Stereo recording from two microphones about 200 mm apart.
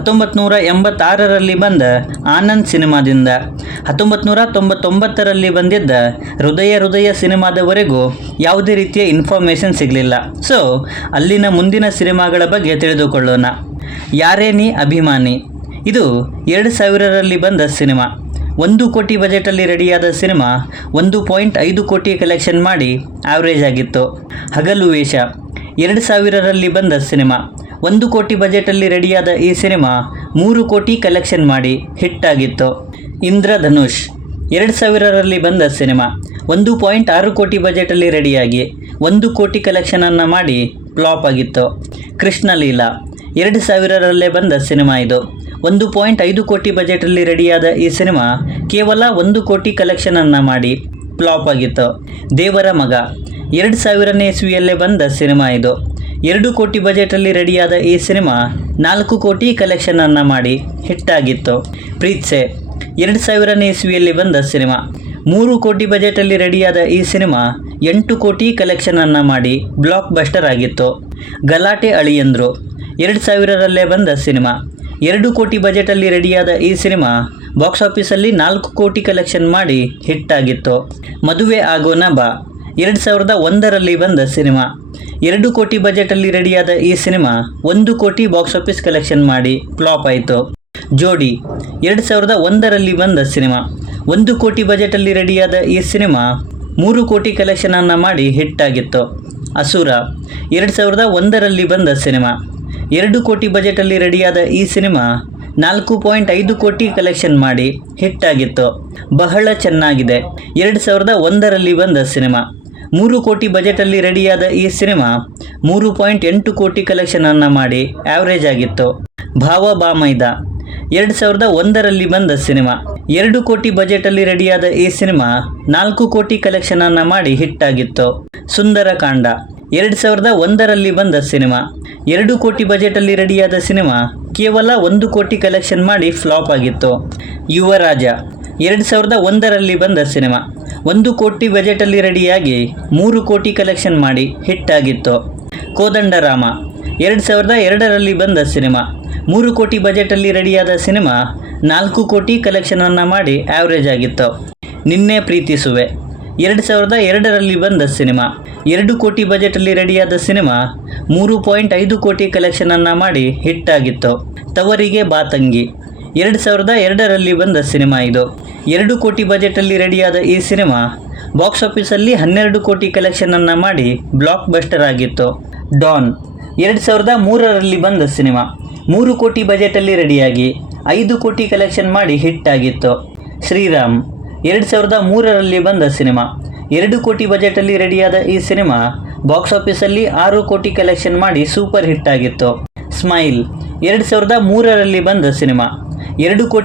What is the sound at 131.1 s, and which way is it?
Speech, 50° right (ahead or behind).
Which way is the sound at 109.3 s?
50° right (ahead or behind).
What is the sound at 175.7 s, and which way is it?
Speech, 40° right (ahead or behind).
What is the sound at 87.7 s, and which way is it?
Speech, 45° right (ahead or behind).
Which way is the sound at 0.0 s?
45° right (ahead or behind).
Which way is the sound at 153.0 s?
50° right (ahead or behind).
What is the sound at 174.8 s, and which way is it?
Speech, 55° right (ahead or behind).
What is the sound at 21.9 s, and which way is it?
Speech, 50° right (ahead or behind).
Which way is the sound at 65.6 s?
45° right (ahead or behind).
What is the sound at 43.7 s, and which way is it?
Speech, 50° right (ahead or behind).